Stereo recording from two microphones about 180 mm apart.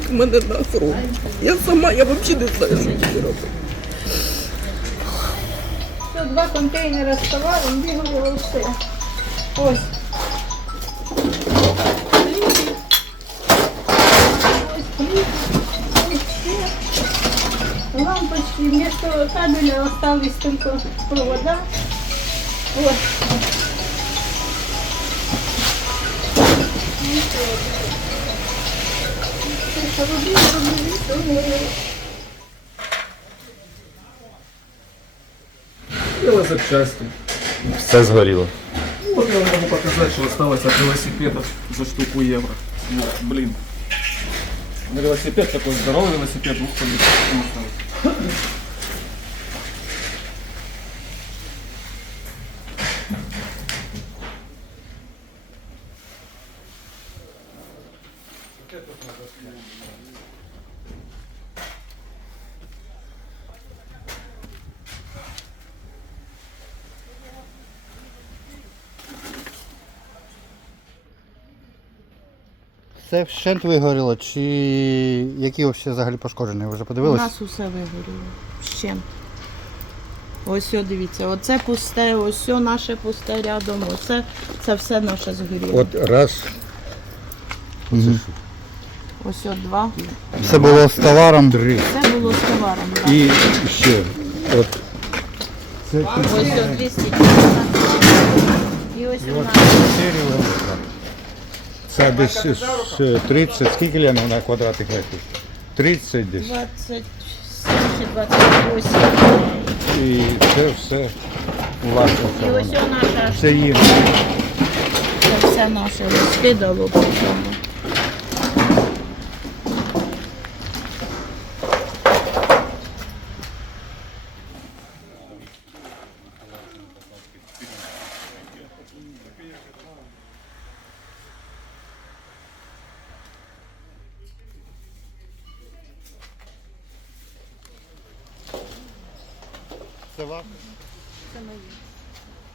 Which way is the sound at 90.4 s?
15° right (ahead or behind).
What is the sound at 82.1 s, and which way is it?
Speech, 40° right (ahead or behind).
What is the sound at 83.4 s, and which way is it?
Speech, 25° right (ahead or behind).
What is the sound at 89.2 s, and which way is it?
Speech, 15° left (ahead or behind).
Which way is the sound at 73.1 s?
40° right (ahead or behind).